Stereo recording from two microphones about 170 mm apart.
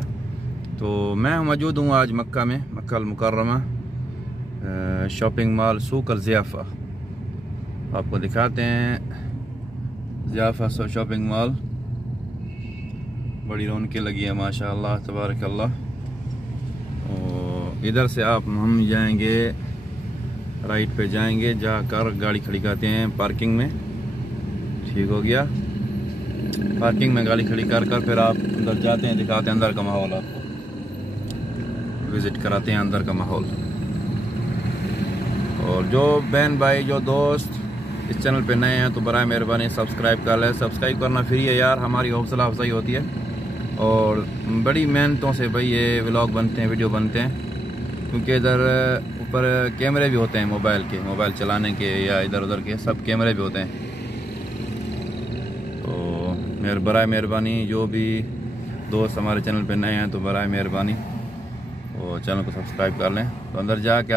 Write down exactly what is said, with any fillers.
तो मैं मौजूद हूँ आज मक्का में, मक्का अल मुकर्रमा शॉपिंग मॉल सूक अल ज़ियाफ़ा। आपको दिखाते हैं ज़ियाफ़ा शॉपिंग मॉल, बड़ी रौनकें लगी है माशाअल्लाह तबारक अल्लाह। और इधर से आप हम जाएंगे राइट पे जाएंगे, जाकर गाड़ी खड़ी करते हैं पार्किंग में। ठीक हो गया, पार्किंग में गाड़ी खड़ी कर कर फिर आप अंदर जाते हैं, दिखाते हैं अंदर का माहौल, आपको विज़िट कराते हैं अंदर का माहौल। और जो बहन भाई जो दोस्त इस चैनल पे नए हैं तो बराए मेहरबानी सब्सक्राइब कर लें। सब्सक्राइब करना फ्री है यार, हमारी हौसला अफजाई होती है और बड़ी मेहनतों से भाई ये व्लॉग बनते हैं, वीडियो बनते हैं। क्योंकि इधर ऊपर कैमरे भी होते हैं मोबाइल के, मोबाइल चलाने के या इधर उधर के सब कैमरे भी होते हैं। तो मेरे बराए मेहरबानी जो भी दोस्त हमारे चैनल पे नए हैं तो बराए मेहरबानी वो चैनल को सब्सक्राइब कर लें। तो अंदर जाके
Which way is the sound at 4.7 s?
5° right (ahead or behind).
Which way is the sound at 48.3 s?
5° left (ahead or behind).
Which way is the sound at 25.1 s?
10° left (ahead or behind).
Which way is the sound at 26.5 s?
10° left (ahead or behind).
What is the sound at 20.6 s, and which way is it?
Speech, 10° left (ahead or behind).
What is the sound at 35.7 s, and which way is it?
Speech, 10° left (ahead or behind).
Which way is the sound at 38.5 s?
10° left (ahead or behind).